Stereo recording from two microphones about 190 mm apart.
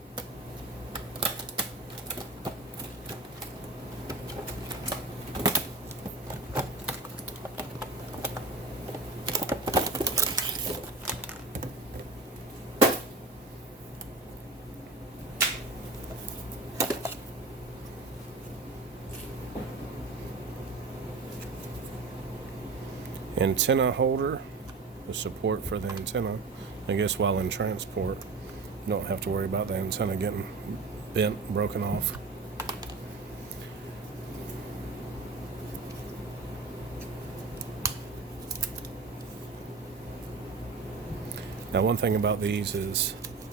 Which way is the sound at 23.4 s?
70° right (ahead or behind).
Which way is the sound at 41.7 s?
65° right (ahead or behind).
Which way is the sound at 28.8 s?
60° right (ahead or behind).